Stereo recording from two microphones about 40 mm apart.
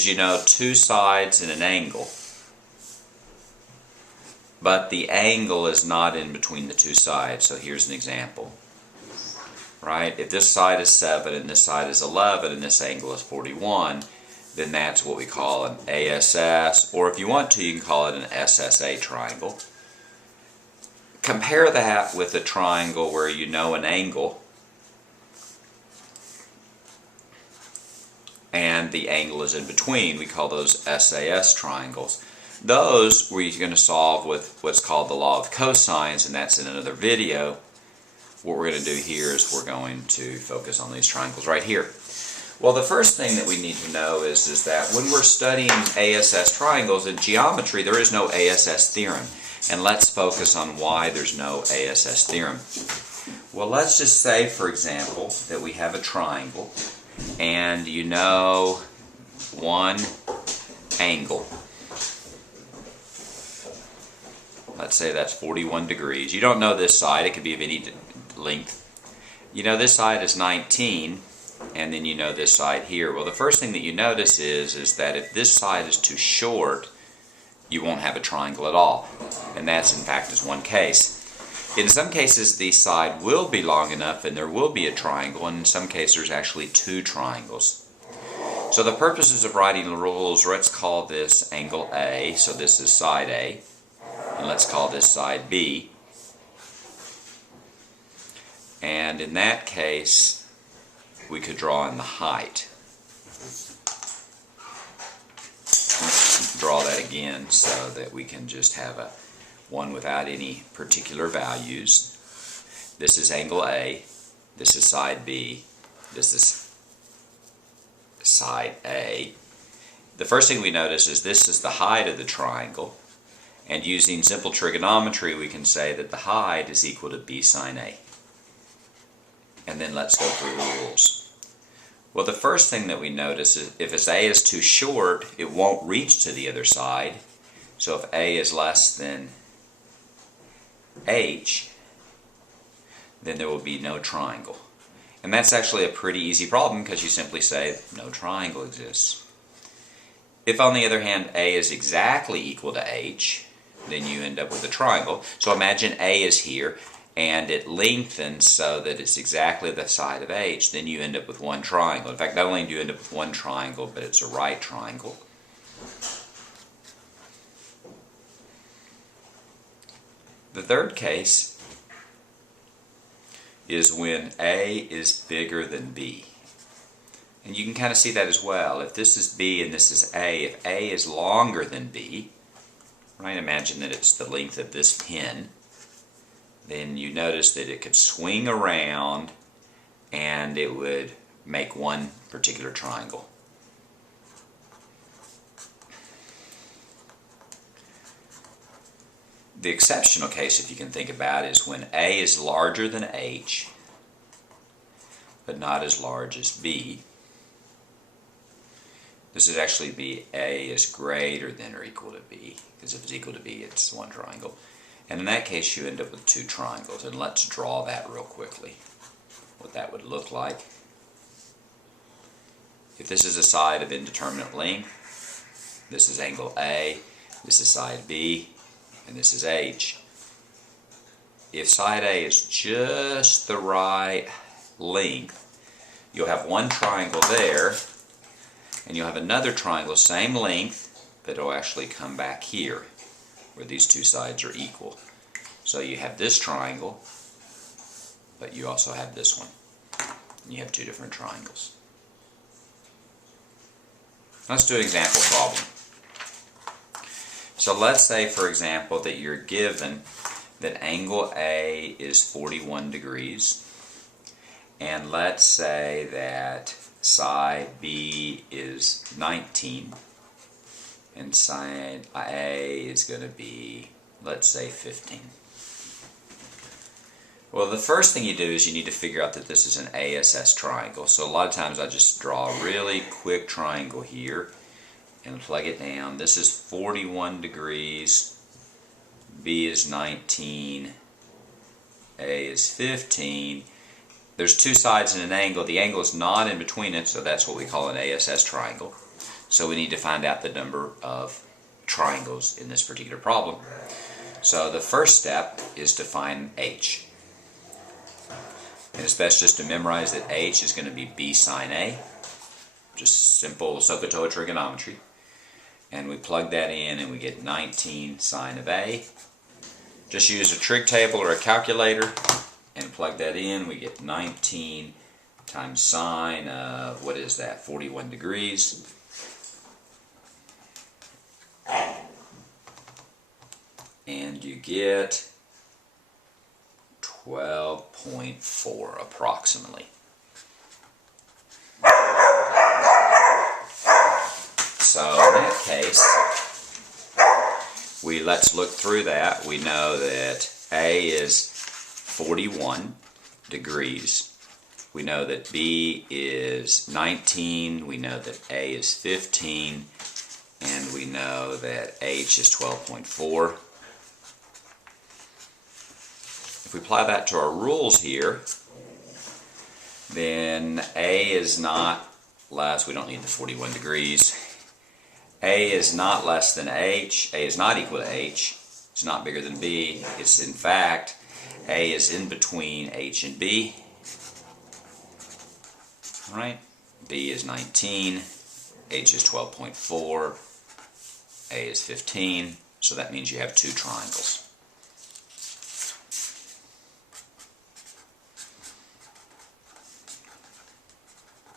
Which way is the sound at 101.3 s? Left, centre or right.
Centre.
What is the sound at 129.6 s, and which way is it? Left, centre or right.
Speech, right.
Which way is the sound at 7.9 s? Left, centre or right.
Right.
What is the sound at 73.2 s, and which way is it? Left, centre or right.
Speech, right.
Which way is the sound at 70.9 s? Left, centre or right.
Centre.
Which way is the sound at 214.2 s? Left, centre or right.
Right.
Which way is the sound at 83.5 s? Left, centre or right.
Centre.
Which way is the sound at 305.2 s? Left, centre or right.
Centre.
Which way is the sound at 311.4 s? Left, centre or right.
Centre.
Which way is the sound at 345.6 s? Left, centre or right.
Centre.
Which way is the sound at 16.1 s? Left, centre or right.
Right.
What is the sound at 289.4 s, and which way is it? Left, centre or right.
Speech, centre.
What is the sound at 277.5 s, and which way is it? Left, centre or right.
Speech, right.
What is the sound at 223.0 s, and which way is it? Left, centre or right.
Speech, right.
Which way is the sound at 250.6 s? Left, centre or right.
Right.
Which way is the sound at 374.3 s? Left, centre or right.
Centre.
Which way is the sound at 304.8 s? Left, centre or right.
Right.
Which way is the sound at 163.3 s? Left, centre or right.
Centre.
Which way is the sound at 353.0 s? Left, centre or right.
Centre.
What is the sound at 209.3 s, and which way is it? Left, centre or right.
Speech, right.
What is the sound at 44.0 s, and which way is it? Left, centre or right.
Speech, right.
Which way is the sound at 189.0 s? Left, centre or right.
Right.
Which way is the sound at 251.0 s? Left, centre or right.
Centre.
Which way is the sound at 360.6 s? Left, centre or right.
Centre.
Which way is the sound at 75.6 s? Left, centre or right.
Centre.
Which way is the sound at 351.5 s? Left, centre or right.
Centre.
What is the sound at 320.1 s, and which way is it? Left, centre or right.
Speech, right.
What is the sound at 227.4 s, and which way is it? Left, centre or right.
Speech, right.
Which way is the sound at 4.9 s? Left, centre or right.
Right.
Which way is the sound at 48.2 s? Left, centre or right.
Centre.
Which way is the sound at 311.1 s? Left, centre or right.
Right.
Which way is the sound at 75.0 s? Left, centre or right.
Centre.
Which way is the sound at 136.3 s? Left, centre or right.
Centre.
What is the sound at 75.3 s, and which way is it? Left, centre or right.
Speech, right.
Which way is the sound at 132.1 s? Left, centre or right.
Right.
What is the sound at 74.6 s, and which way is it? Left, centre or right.
Speech, right.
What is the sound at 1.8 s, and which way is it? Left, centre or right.
Speech, centre.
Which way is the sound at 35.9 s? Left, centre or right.
Centre.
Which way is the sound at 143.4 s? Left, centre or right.
Centre.